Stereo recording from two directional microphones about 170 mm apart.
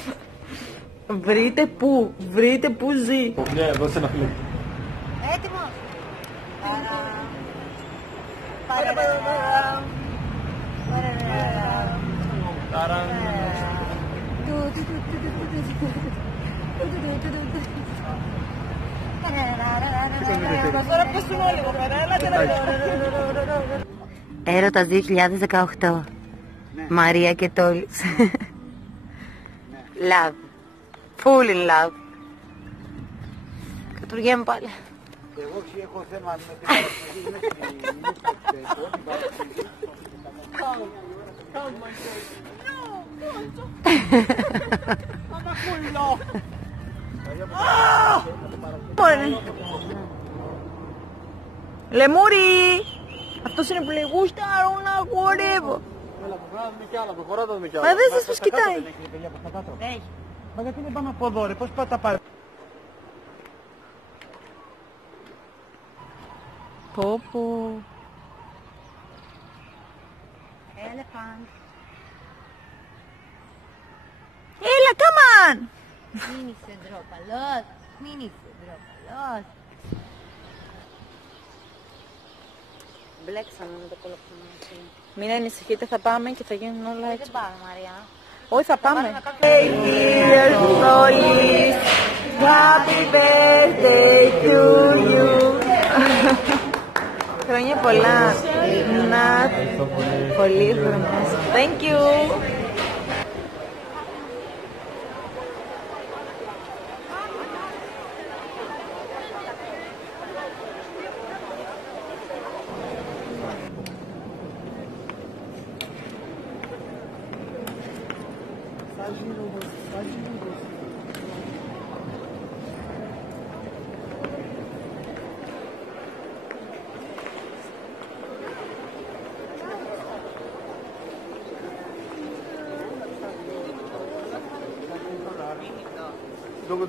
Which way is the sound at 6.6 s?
15° right (ahead or behind).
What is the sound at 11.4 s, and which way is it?
Vehicle, 15° right (ahead or behind).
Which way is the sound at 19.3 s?
15° right (ahead or behind).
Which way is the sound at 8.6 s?
15° right (ahead or behind).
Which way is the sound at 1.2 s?
10° left (ahead or behind).